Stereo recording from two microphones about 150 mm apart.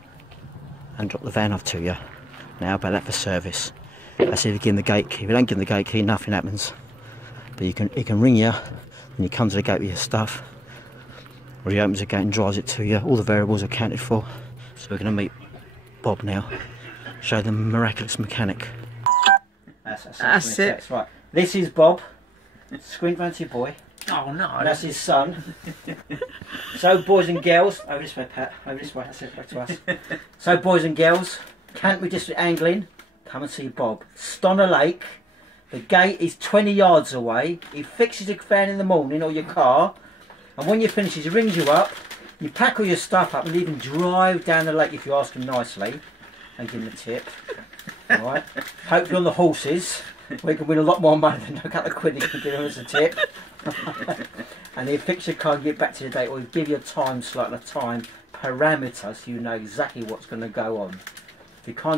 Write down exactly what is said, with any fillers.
and drop the van off to you. Now, how about that for service? That's if you give him the gate key. If you don't give him the gate key, nothing happens. But you can, he can ring you when you come to the gate with your stuff, or he opens the gate and drives it to you. All the variables are accounted for. So we're going to meet Bob now, show the miraculous mechanic. That's, that's, that's it. Text. Right. This is Bob. Squint round to your boy. Oh no. And that's his son. So boys and girls, over this way Pat, over this way, that's it, back to us. So boys and girls, Canterbury District Angling, come and see Bob. Stonor Lake, the gate is twenty yards away. He fixes your fan in the morning or your car, and when you finish he rings you up, you pack all your stuff up and even drive down the lake if you ask him nicely and give him a tip. Alright, hopefully on the horses we can win a lot more money than a couple of quid he can give him as a tip. And he'll fix your car and get back to the date, or he'll give you a time slot and a time parameter so you know exactly what's going to go on. If you can't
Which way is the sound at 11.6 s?
10° left (ahead or behind).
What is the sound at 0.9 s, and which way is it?
Speech, 10° left (ahead or behind).